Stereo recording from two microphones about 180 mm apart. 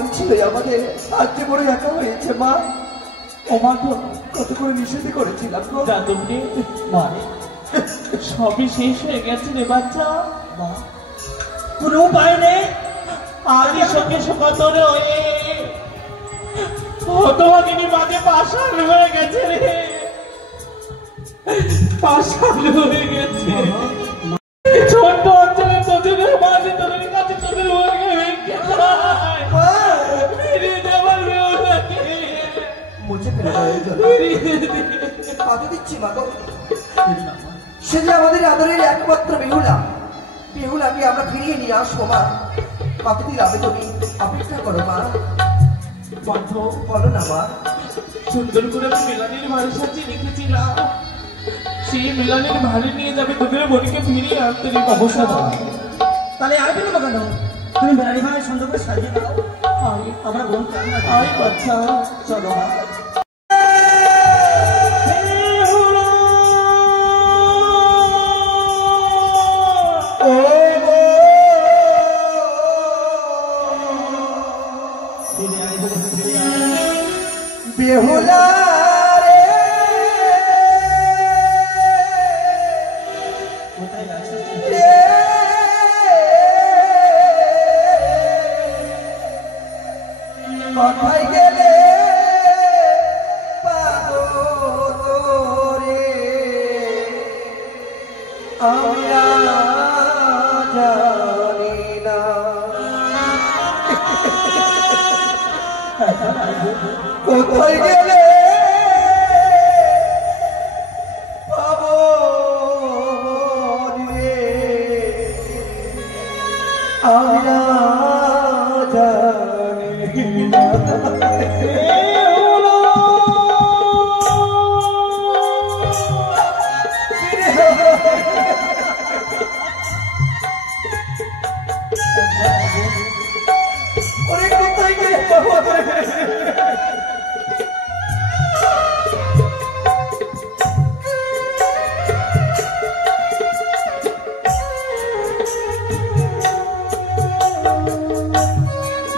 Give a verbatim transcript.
ছেলে আমাদের আজকে বড় একা হয়েছে মা। ও মা তো কত করে নিষেধ করেছিলাম তো দাদুকে মা সবই শেষ হয়ে গেছে রে বাচ্চা। মা কোনো উপায় নেই আজই সঙ্গে সকাতরে হয়ে হতভাগিনী মাঝে পাষাণ হয়ে গেছে রে, পাষাণ হয়ে গেছে। ছোট্ট অঞ্চলে তোদের মাঝে তোদের কাছে তোদের মুছে ফেলে কথা দিচ্ছি মা গো। সে যে আমাদের আদরের একমাত্র বেহুলা, বেহুলাকে আমরা ফিরিয়ে নিয়ে আসবো মা। কতদিন আবে তুমি অপেক্ষা করো মা। বলো না মা। সুন্দর করে আমি মিলনের ভাড়ি সাজিয়ে রেখেছিলাম, সেই মিলনের ভাড়ি নিয়ে যাবে তোদের বোনকে ফিরিয়ে আনতে। অবশ্যই তাহলে আর বেরোবো কেন? তুমি মেলানি ভাড়ি সুন্দর করে সাজিয়ে দাও, আমরা বোন আই বাচ্চা চলো মা। বেহুলা রে কোথায় গেলে পাগল রে আমরা জানি না। কোথায় গেলে পাবো রে আমরা জানি না।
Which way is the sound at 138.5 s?
45° left (ahead or behind).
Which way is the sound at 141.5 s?
55° left (ahead or behind).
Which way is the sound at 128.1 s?
35° left (ahead or behind).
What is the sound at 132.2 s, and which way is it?
Music, 35° left (ahead or behind).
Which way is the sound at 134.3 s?
35° left (ahead or behind).